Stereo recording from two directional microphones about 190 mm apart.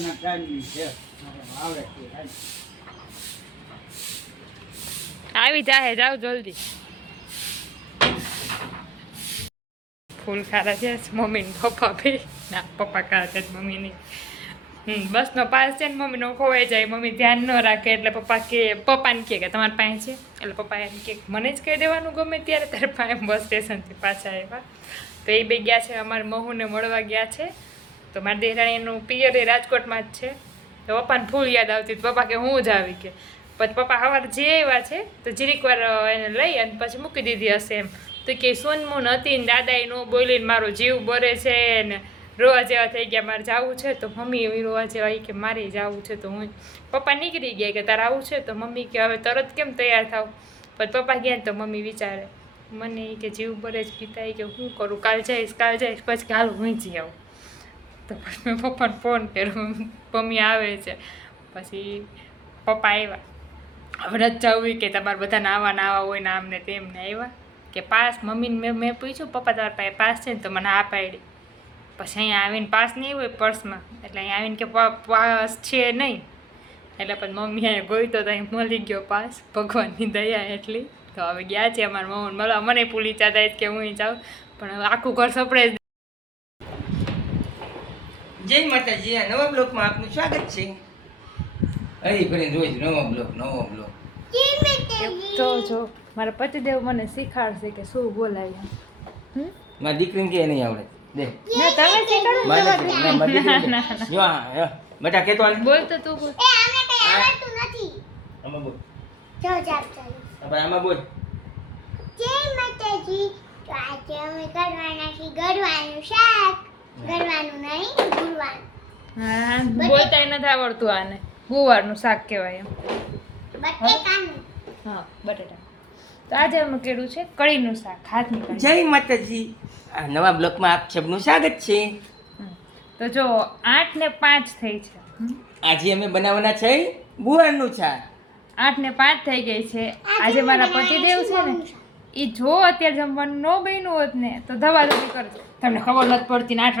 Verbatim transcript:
આવી જાય, જાઓ જલ્દી. ફૂલ ખારા છે મમ્મી ને પપ્પા બે. ના પપ્પા ખારા છે મમ્મી ની. હમ બસનો પાસ છે ને મમ્મીનો ખોવાઈ જાય, મમ્મી ધ્યાન ન રાખે એટલે પપ્પા કે પપ્પાને કહે કે તમારી પાસે છે, એટલે પપ્પા એમ કે મને જ કહી દેવાનું ગમે ત્યારે તારે પાસે બસ સ્ટેશનથી પાછા આવ્યા. તો એ બે ગયા છે અમારે મહુને મળવા ગયા છે. તો મારી દેરાણીનું પિયર એ રાજકોટમાં જ છે. તો પપ્પાને ફૂલ યાદ આવતી, પપ્પા કે હું જ આવી કે. પછી પપ્પા સવારે જે એવા છે તો જીરીક વાર એને લઈ અને પછી મૂકી દીધી હશે એમ. તો કે સોનમૂન હતી ને દાદાએ ન બોલીને મારો જીવ બરે છે ને રોવા જેવા થઈ ગયા, મારે જવું છે. તો મમ્મી એવી રોવા જેવા કે મારે જવું છે. તો હું પપ્પા નીકળી ગયા કે તારે આવું છે. તો મમ્મી કે હવે તરત કેમ તૈયાર થાવ. પછી પપ્પા ગયા ને તો મમ્મી વિચારે મને કે જીવ બરે જ પિતા કે હું કરું, કાલ જઈશ કાલ જઈશ. પછી કે હાલ હું જઈ આવું. તો પછી મેં પપ્પાને ફોન કર્યો, મમ્મી આવે છે. પછી પપ્પા આવ્યા, હવે જ જવું કે તમારે બધાને આવવાના આવા હોય ને આમને તેમને આવ્યા કે પાસ. મમ્મીને મેં મેં પૂછ્યું પપ્પા તમારા પાસે પાસ છે ને? તો મને આ પાડી. પછી અહીંયા આવીને પાસ નહીં હોય પર્સમાં, એટલે અહીંયા આવીને કે પાસ છે નહીં. એટલે પછી મમ્મી અહીંયા ગોઈતો તો અહીં મળી ગયો પાસ, ભગવાનની દયા એટલી. તો હવે ગયા છે અમારા મમ્મી મળવા. મને પૂરી ઈચ્છા થાય કે હું જાઉં, પણ આખું ઘર સરપ્રાઈઝ. જય માતાજી, આ નવા બ્લોગમાં આપનું સ્વાગત છે. અરે ફરી રોજ નવો બ્લોગ નવો બ્લોગ. તો જો મારા પતિદેવ મને શીખાડશે કે શું બોલાય. હમ મારી દીકરીને કે નહીં આવડે. દે ના તમે શીખાડો ને. જો આ બેટા કેતો ને બોલ તો તું બોલ. એ આને કઈ આવડતું નથી. આમાં બોલ. જો ચાલ ચાલ. હવે આમાં બોલ. જય માતાજી, તો આજે અમે કરવાના છે ગરવાનું શાક. ગરવાનું નહીં ગુરવાનું. હા બોલતા નથી આવડતું આને. ગુવારનું શાક કહેવાય એમ. બટેકાનું. હા બટેટા. તો આજે અમે કર્યું છે કઢીનું શાક, હાથની કઢી. જય માતાજી, આ નવા બ્લોગમાં આપ સૌનું સ્વાગત છે. તો જો આઠ ને પાંચ થઈ છે. આજે અમે બનાવવાના છે ગુવારનું શાક. આઠ ને પાંચ થઈ ગઈ છે. આજે મારા પતિદેવ છે ને એ જો અત્યારે જમવાનું ન બન્યું હોત ને તો દવા દોડી કરજો. તમને ખબર નથી પડતી ને આઠ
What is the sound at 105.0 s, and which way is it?
Speech, 10° left (ahead or behind).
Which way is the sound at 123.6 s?
65° right (ahead or behind).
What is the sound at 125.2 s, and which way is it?
Speech, 30° left (ahead or behind).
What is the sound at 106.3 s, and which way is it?
Child singing, centre (ahead or behind).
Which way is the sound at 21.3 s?
5° right (ahead or behind).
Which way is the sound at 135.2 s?
30° right (ahead or behind).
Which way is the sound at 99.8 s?
20° right (ahead or behind).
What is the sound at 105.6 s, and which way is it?
Speech, 55° left (ahead or behind).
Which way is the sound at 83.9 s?
Centre (ahead or behind).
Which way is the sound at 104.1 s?
20° right (ahead or behind).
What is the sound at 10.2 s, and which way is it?
A woman's voice, 5° left (ahead or behind).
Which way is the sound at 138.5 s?
10° left (ahead or behind).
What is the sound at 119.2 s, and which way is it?
A woman's voice, 65° left (ahead or behind).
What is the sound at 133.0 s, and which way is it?
A woman's voice, 10° left (ahead or behind).